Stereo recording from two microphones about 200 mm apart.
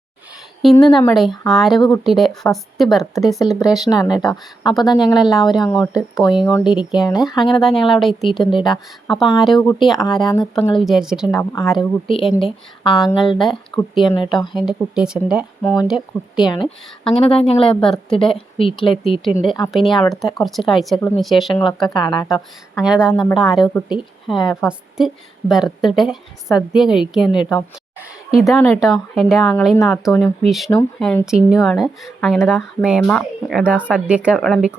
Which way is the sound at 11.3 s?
15° left (ahead or behind).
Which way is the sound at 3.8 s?
20° left (ahead or behind).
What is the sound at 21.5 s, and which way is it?
Speech, 25° left (ahead or behind).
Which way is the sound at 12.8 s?
Centre (ahead or behind).